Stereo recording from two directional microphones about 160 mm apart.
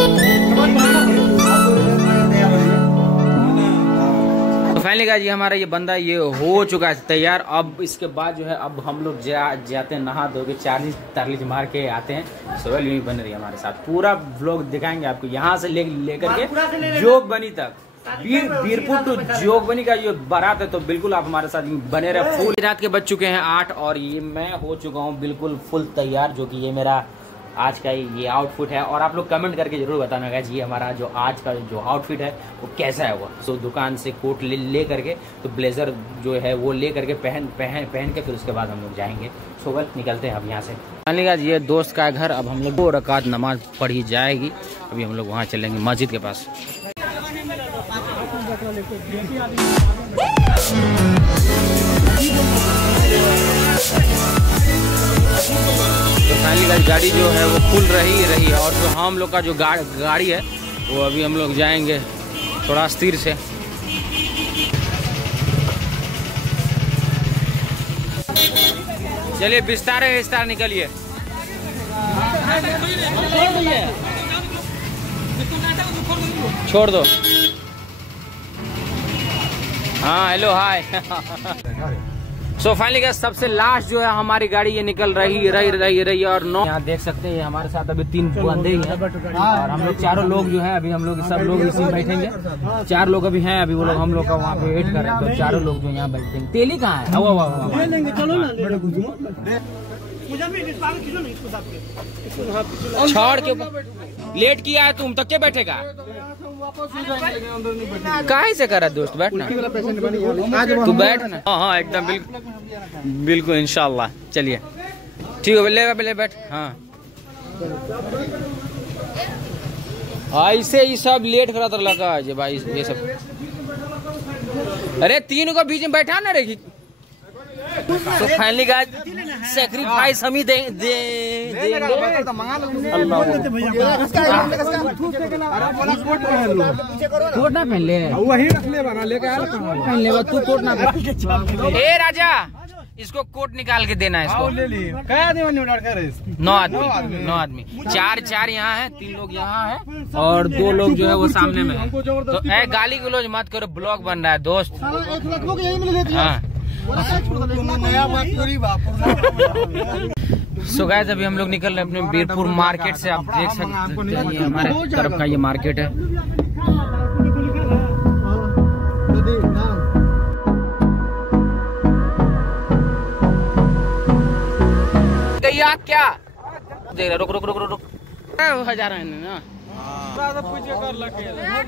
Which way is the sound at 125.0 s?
25° right (ahead or behind).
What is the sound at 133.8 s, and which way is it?
Speech, 35° left (ahead or behind).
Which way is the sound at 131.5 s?
15° left (ahead or behind).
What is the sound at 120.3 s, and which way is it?
A man's voice, 50° right (ahead or behind).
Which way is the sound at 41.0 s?
10° right (ahead or behind).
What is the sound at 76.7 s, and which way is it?
Speech, 35° right (ahead or behind).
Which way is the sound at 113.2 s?
10° left (ahead or behind).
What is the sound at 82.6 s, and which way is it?
Speech, 5° left (ahead or behind).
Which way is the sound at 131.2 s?
15° right (ahead or behind).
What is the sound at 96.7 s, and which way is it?
Speech, 20° right (ahead or behind).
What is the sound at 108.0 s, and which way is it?
Speech, 25° right (ahead or behind).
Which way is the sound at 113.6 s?
Centre (ahead or behind).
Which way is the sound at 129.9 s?
15° right (ahead or behind).